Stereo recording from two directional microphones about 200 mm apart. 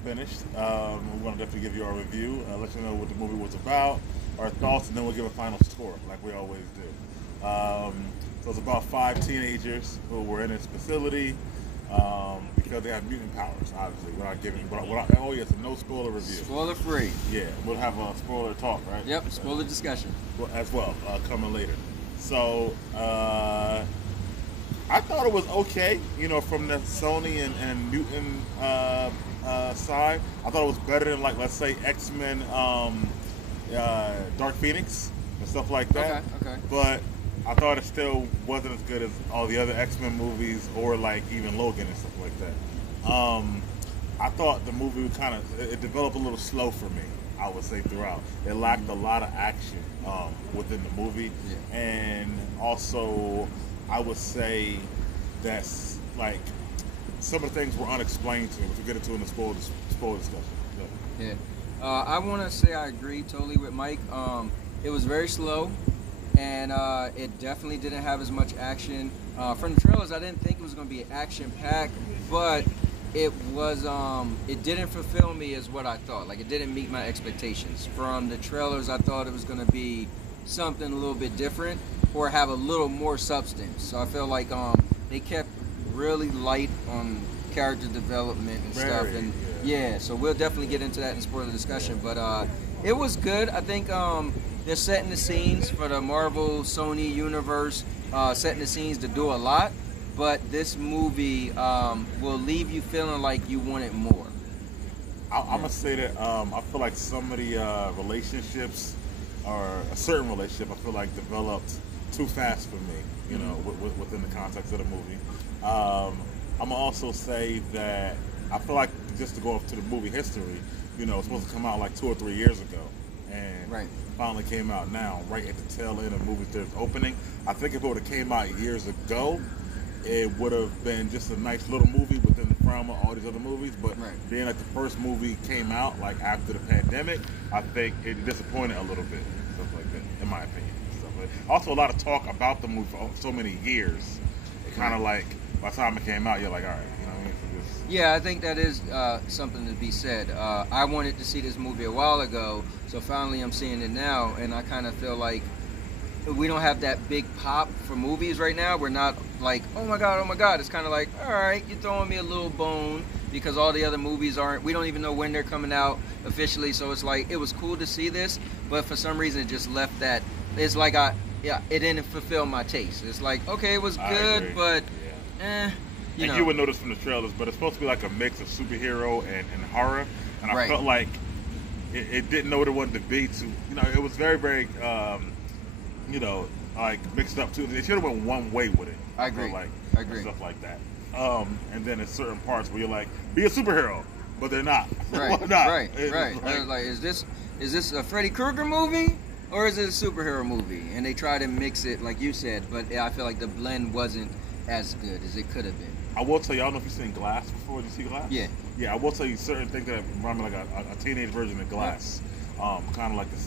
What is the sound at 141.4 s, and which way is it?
A man's voice, 10° left (ahead or behind).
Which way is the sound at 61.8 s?
Centre (ahead or behind).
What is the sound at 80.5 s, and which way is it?
Speech, 5° left (ahead or behind).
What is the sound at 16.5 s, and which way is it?
Speech, 5° left (ahead or behind).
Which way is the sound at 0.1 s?
20° left (ahead or behind).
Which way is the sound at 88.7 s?
20° left (ahead or behind).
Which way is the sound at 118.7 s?
15° left (ahead or behind).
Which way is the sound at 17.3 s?
15° left (ahead or behind).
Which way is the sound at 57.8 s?
20° left (ahead or behind).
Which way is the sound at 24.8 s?
15° left (ahead or behind).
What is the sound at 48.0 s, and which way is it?
Speech, 20° left (ahead or behind).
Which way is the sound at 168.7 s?
Centre (ahead or behind).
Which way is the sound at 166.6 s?
Centre (ahead or behind).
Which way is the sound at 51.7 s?
20° left (ahead or behind).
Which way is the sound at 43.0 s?
20° left (ahead or behind).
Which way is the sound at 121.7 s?
15° left (ahead or behind).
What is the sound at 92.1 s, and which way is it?
Speech, centre (ahead or behind).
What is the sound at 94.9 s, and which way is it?
Speech, centre (ahead or behind).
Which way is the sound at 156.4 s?
5° left (ahead or behind).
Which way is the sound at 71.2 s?
5° left (ahead or behind).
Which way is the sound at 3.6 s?
20° left (ahead or behind).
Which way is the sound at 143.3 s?
10° left (ahead or behind).